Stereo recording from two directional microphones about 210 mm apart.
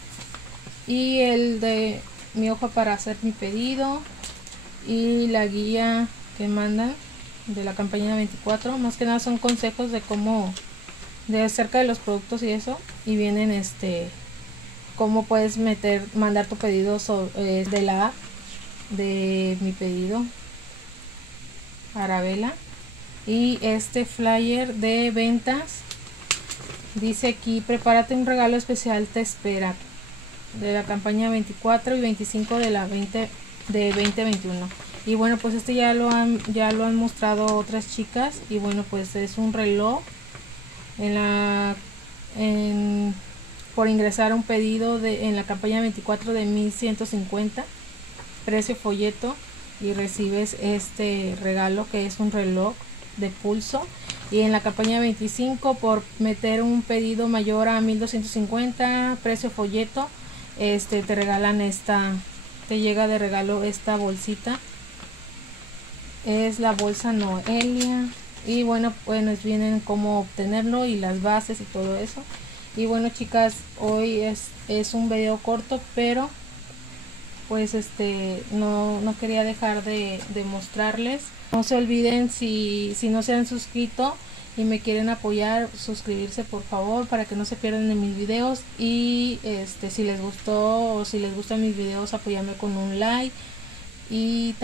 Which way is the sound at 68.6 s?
20° right (ahead or behind).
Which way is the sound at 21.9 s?
20° right (ahead or behind).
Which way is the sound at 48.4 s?
30° right (ahead or behind).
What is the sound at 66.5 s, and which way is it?
Speech, 25° right (ahead or behind).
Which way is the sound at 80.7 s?
25° right (ahead or behind).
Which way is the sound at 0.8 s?
25° right (ahead or behind).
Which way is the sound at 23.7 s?
25° right (ahead or behind).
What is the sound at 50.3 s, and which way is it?
Speech, 30° right (ahead or behind).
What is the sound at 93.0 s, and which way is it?
Speech, 20° right (ahead or behind).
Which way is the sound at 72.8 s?
25° right (ahead or behind).